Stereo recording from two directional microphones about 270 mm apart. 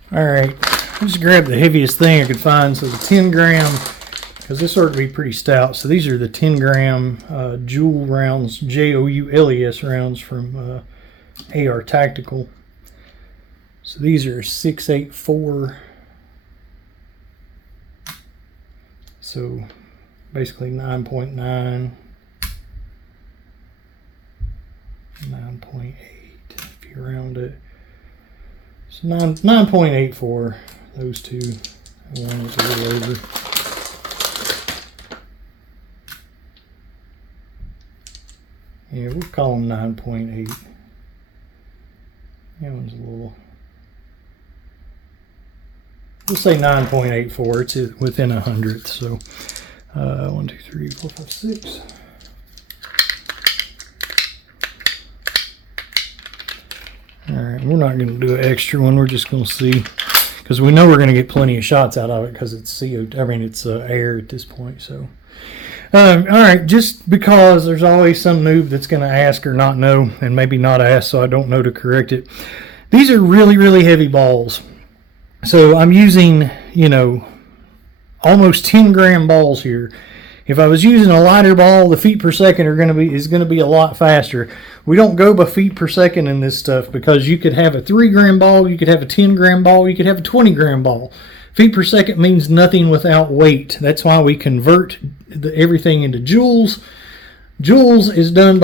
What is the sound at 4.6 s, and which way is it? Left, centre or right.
Speech, right.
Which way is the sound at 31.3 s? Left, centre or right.
Centre.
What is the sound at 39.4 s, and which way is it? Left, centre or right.
Speech, right.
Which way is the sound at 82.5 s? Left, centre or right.
Centre.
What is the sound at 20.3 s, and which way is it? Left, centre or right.
Speech, right.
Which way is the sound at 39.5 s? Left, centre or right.
Right.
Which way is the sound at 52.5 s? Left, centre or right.
Centre.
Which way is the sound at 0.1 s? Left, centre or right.
Centre.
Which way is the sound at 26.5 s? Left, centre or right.
Right.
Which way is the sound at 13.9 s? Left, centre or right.
Right.